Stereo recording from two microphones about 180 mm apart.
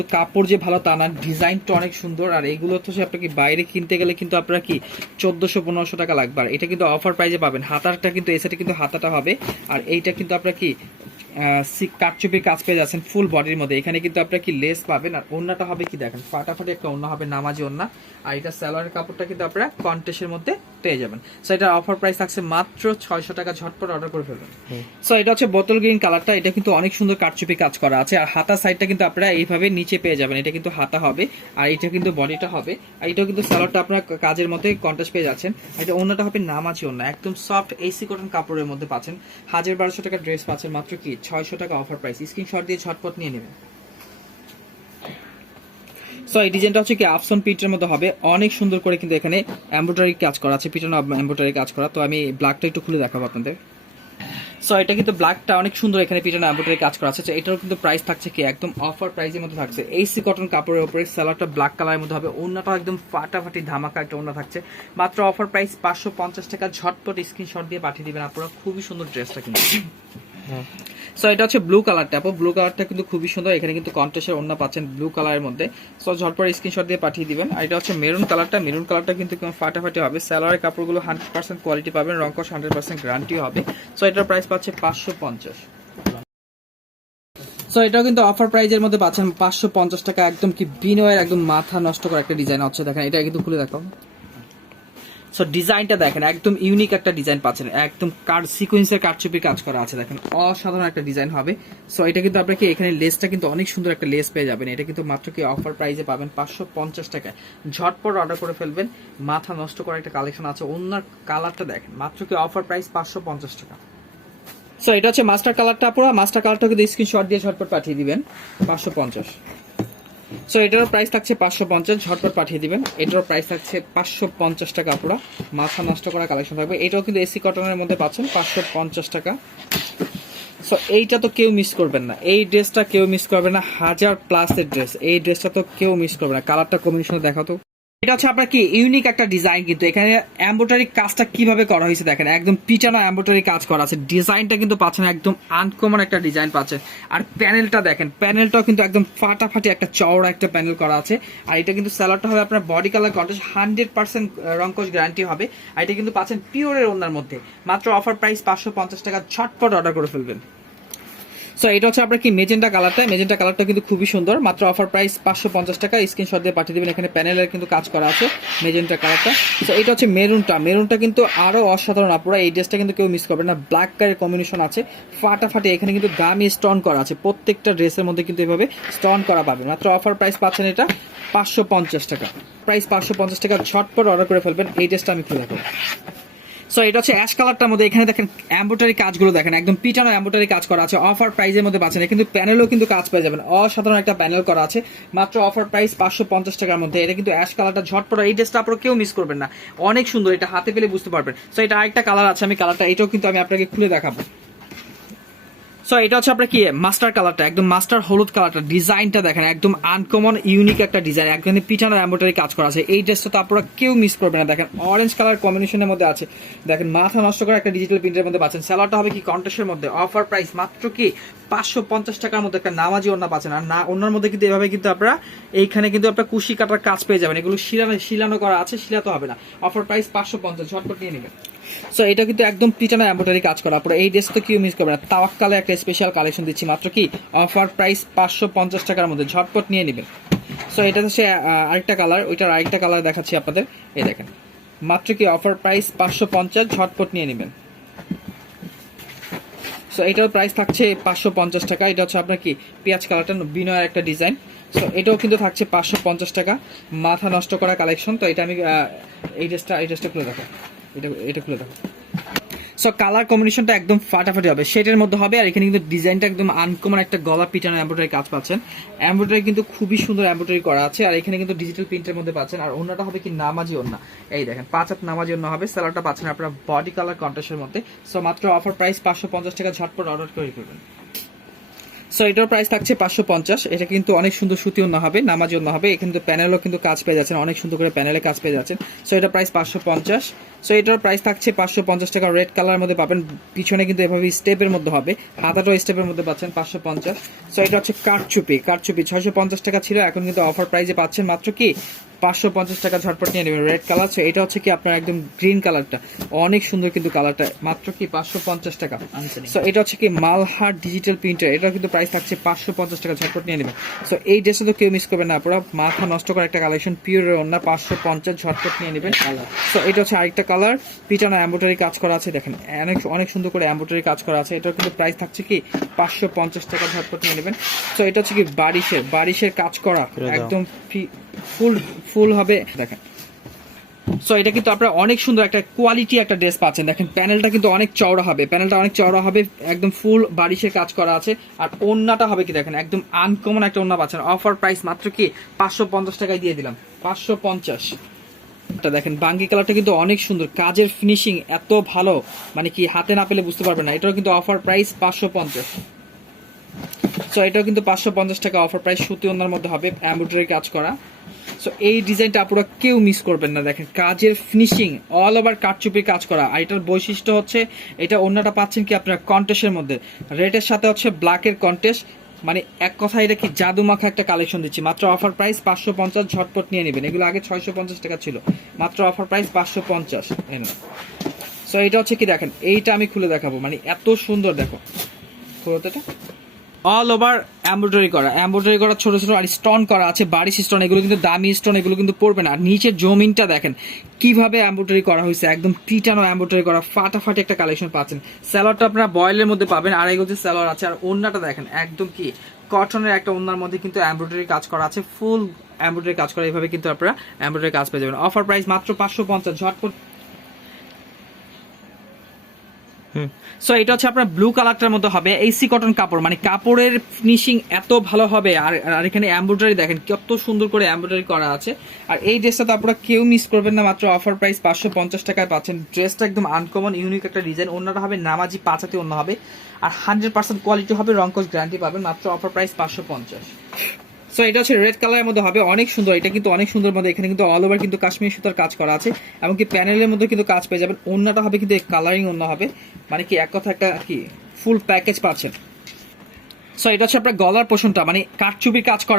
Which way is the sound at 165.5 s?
60° right (ahead or behind).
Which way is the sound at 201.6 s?
25° right (ahead or behind).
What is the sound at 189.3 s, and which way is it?
Speech, 60° right (ahead or behind).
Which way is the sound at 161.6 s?
45° right (ahead or behind).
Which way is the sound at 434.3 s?
50° right (ahead or behind).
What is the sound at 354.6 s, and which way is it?
Speech, 50° right (ahead or behind).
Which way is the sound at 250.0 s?
50° right (ahead or behind).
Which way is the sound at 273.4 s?
30° right (ahead or behind).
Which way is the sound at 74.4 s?
50° right (ahead or behind).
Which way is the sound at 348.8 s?
40° right (ahead or behind).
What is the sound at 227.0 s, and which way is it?
Speech, 25° right (ahead or behind).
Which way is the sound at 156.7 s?
20° right (ahead or behind).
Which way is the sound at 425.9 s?
25° right (ahead or behind).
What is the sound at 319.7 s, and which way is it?
Speech, 50° right (ahead or behind).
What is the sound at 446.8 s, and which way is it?
Speech, 55° right (ahead or behind).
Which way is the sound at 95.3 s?
35° right (ahead or behind).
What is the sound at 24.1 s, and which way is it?
Speech, 30° right (ahead or behind).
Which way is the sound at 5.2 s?
55° right (ahead or behind).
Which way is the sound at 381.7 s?
50° right (ahead or behind).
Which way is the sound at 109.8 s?
20° right (ahead or behind).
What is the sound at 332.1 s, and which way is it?
Speech, 50° right (ahead or behind).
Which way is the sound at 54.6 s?
40° right (ahead or behind).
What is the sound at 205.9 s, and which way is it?
Speech, 40° right (ahead or behind).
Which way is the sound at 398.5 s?
30° right (ahead or behind).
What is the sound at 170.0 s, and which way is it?
Speech, 50° right (ahead or behind).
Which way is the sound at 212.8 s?
55° right (ahead or behind).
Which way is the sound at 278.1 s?
45° right (ahead or behind).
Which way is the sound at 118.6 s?
45° right (ahead or behind).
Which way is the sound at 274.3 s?
10° right (ahead or behind).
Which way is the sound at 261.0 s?
50° right (ahead or behind).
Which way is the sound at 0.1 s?
50° right (ahead or behind).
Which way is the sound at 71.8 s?
55° right (ahead or behind).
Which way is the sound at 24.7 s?
50° right (ahead or behind).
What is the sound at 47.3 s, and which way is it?
Speech, 50° right (ahead or behind).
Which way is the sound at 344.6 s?
15° right (ahead or behind).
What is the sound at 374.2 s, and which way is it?
Speech, 45° right (ahead or behind).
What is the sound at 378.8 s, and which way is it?
Speech, 50° right (ahead or behind).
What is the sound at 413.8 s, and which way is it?
Speech, 35° right (ahead or behind).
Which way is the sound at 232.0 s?
45° right (ahead or behind).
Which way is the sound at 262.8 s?
60° right (ahead or behind).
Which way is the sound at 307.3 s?
55° right (ahead or behind).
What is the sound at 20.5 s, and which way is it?
Speech, 40° right (ahead or behind).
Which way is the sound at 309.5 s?
50° right (ahead or behind).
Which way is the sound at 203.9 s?
45° right (ahead or behind).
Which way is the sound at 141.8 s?
50° right (ahead or behind).